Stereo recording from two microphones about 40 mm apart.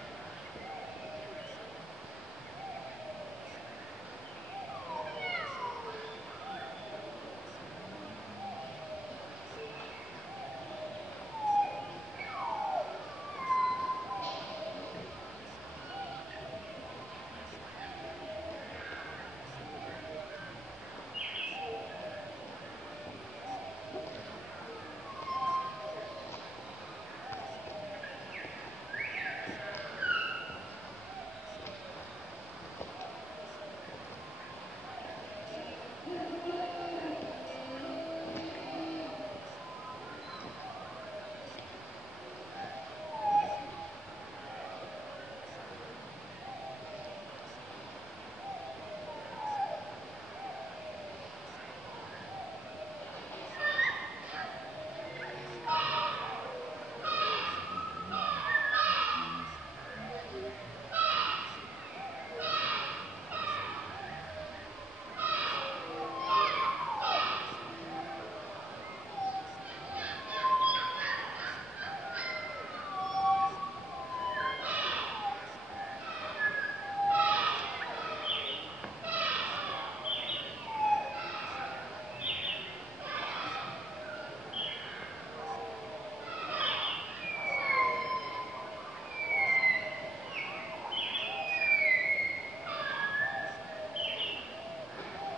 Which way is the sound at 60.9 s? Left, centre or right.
Right.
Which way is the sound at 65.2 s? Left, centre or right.
Right.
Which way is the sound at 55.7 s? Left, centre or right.
Right.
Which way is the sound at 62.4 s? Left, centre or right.
Right.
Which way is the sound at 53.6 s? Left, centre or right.
Right.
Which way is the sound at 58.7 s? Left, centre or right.
Right.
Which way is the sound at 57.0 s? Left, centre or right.
Right.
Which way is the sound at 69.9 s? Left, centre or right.
Right.